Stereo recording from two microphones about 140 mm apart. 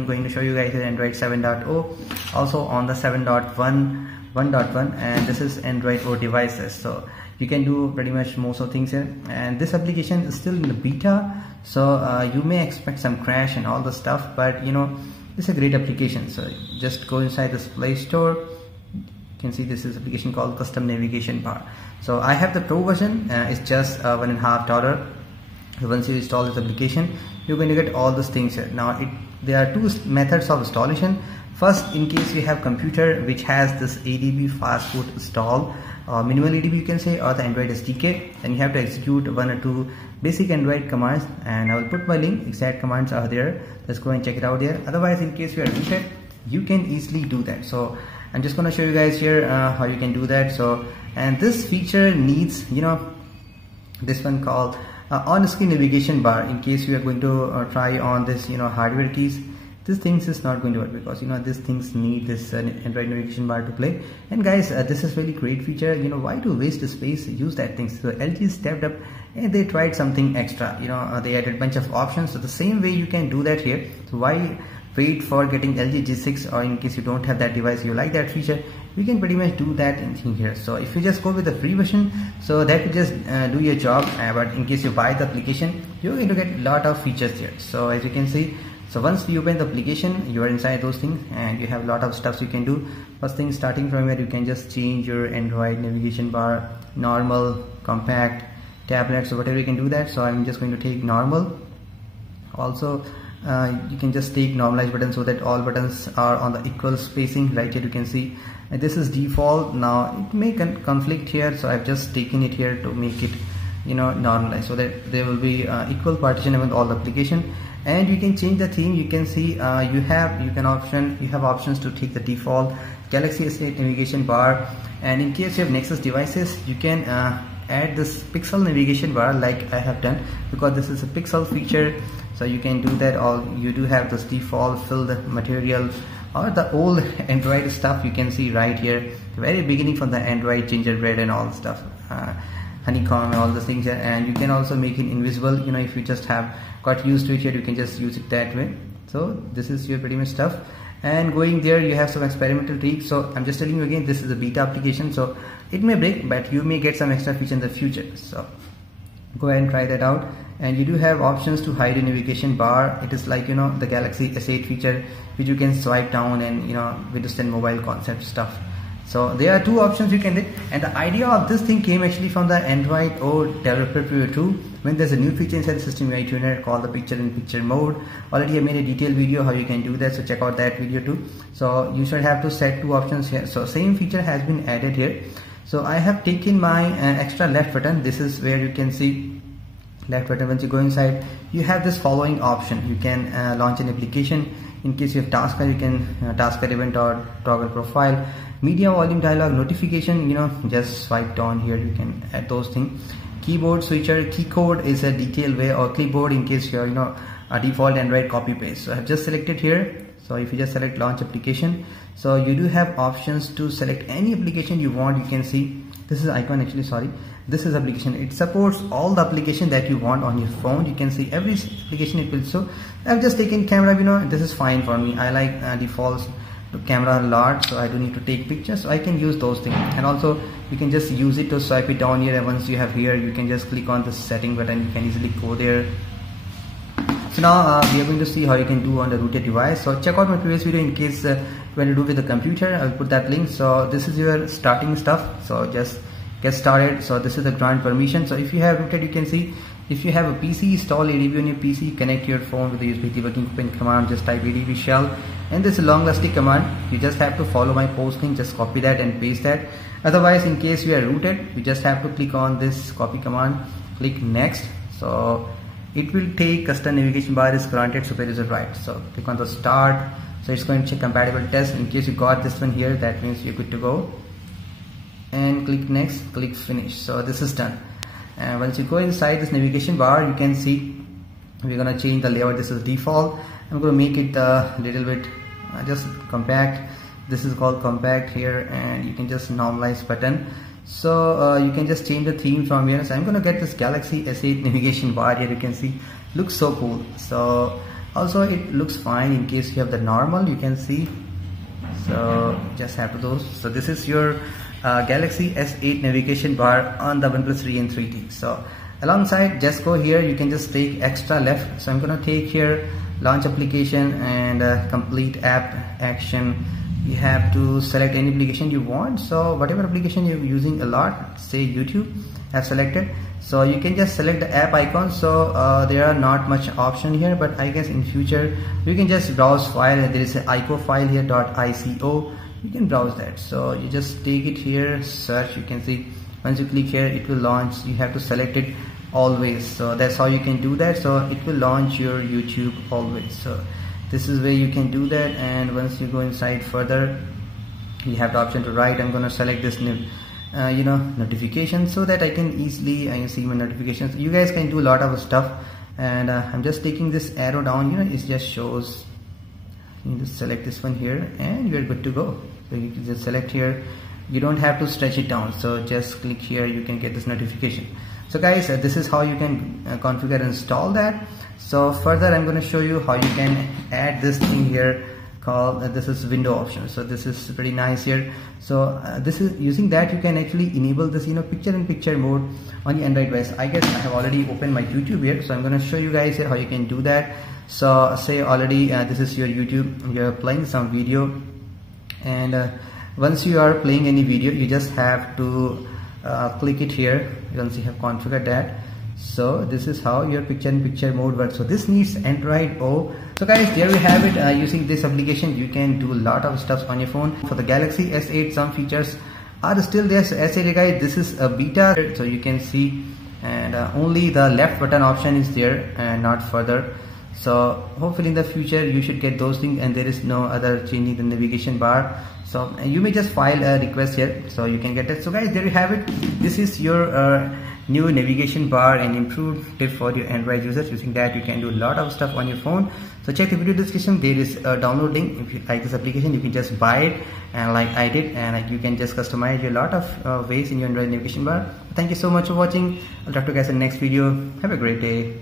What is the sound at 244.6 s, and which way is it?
Speech, 20° left (ahead or behind).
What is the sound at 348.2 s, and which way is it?
A man's voice, 30° left (ahead or behind).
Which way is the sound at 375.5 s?
30° left (ahead or behind).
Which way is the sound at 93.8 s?
25° left (ahead or behind).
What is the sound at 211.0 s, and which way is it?
Speech, 30° left (ahead or behind).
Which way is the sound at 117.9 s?
25° left (ahead or behind).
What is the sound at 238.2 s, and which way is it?
Speech, 30° left (ahead or behind).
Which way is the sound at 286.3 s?
35° left (ahead or behind).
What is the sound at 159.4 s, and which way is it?
A man's voice, 35° left (ahead or behind).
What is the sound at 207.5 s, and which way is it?
Speech, 25° left (ahead or behind).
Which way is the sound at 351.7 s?
30° left (ahead or behind).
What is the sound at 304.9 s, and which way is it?
A man's voice, 15° left (ahead or behind).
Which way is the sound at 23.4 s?
25° left (ahead or behind).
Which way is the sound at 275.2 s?
30° left (ahead or behind).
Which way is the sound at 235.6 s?
30° left (ahead or behind).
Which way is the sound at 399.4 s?
30° left (ahead or behind).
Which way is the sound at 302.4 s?
30° left (ahead or behind).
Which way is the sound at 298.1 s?
30° left (ahead or behind).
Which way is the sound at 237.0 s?
30° left (ahead or behind).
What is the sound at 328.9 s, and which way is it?
A man's voice, 30° left (ahead or behind).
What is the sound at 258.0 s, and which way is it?
A man's voice, 30° left (ahead or behind).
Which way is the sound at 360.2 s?
30° left (ahead or behind).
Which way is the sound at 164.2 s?
30° left (ahead or behind).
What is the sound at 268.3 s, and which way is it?
A man's voice, 25° left (ahead or behind).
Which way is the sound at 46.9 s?
30° left (ahead or behind).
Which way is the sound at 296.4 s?
30° left (ahead or behind).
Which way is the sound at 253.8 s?
30° left (ahead or behind).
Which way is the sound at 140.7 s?
25° left (ahead or behind).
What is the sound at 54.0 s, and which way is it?
Speech, 30° left (ahead or behind).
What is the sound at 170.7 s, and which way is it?
Speech, 10° left (ahead or behind).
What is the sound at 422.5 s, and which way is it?
A man's voice, 30° left (ahead or behind).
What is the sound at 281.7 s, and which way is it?
Speech, 30° left (ahead or behind).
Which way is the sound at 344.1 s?
30° left (ahead or behind).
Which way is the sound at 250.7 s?
35° left (ahead or behind).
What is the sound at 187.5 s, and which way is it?
Speech, 30° left (ahead or behind).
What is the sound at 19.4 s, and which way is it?
Speech, 30° left (ahead or behind).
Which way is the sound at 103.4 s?
25° left (ahead or behind).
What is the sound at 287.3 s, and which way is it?
Speech, 30° left (ahead or behind).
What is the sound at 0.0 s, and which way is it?
Speech, 25° left (ahead or behind).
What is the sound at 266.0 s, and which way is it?
A man's voice, 20° left (ahead or behind).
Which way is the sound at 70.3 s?
25° left (ahead or behind).